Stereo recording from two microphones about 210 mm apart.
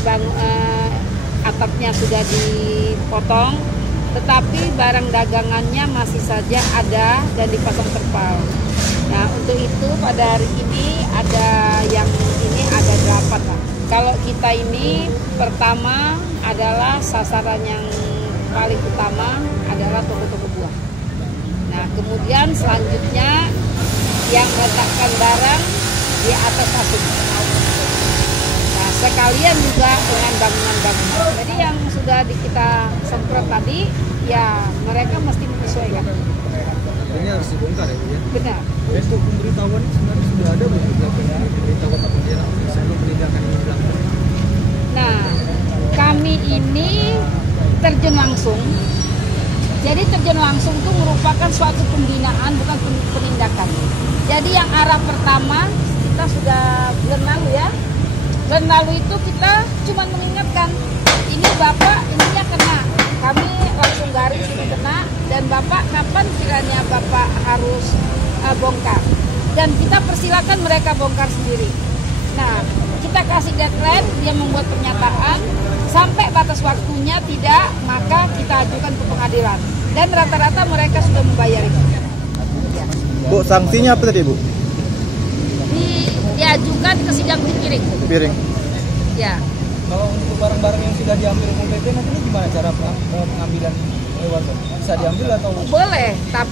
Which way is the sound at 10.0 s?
35° right (ahead or behind).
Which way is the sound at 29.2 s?
35° right (ahead or behind).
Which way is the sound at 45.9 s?
35° right (ahead or behind).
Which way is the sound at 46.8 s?
35° right (ahead or behind).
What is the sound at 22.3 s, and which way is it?
Speech, 35° right (ahead or behind).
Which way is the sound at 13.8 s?
35° right (ahead or behind).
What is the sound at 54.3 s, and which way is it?
Speech, 20° right (ahead or behind).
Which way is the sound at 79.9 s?
30° right (ahead or behind).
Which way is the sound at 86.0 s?
Centre (ahead or behind).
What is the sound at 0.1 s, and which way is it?
Speech, 40° right (ahead or behind).